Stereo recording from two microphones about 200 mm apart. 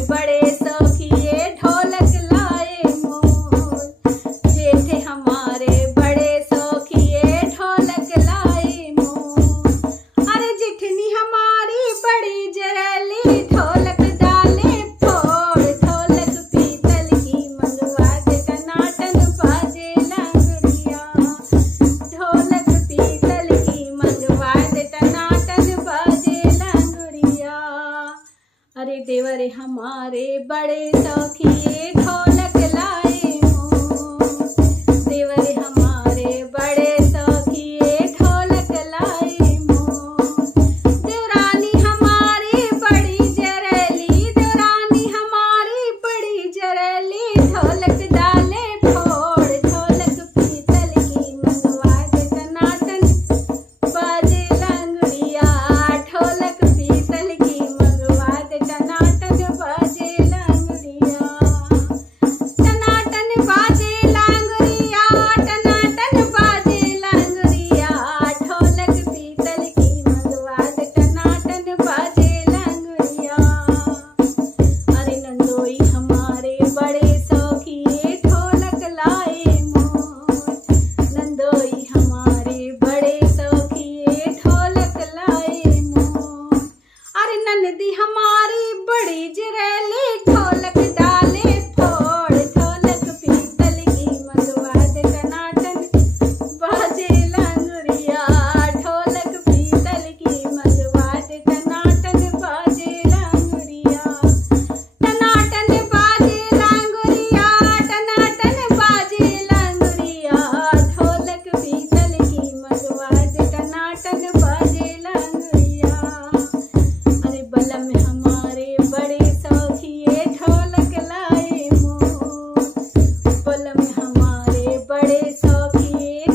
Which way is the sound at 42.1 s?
Centre (ahead or behind).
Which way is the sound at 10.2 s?
Centre (ahead or behind).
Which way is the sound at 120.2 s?
Centre (ahead or behind).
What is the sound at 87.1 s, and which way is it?
Female singing, centre (ahead or behind).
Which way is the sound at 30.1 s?
Centre (ahead or behind).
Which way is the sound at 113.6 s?
Centre (ahead or behind).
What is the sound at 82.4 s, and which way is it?
Music, centre (ahead or behind).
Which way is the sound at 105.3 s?
Centre (ahead or behind).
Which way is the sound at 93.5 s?
Centre (ahead or behind).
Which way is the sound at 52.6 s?
Centre (ahead or behind).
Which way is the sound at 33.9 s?
15° left (ahead or behind).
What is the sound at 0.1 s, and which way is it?
Music, centre (ahead or behind).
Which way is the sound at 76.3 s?
Centre (ahead or behind).